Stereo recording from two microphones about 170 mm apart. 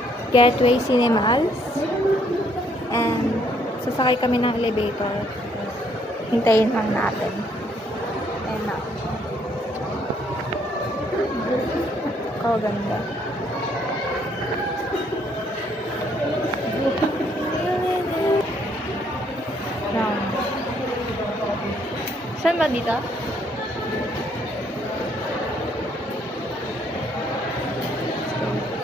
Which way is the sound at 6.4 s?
15° left (ahead or behind).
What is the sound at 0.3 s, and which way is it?
A woman's voice, 30° left (ahead or behind).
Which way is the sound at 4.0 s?
30° left (ahead or behind).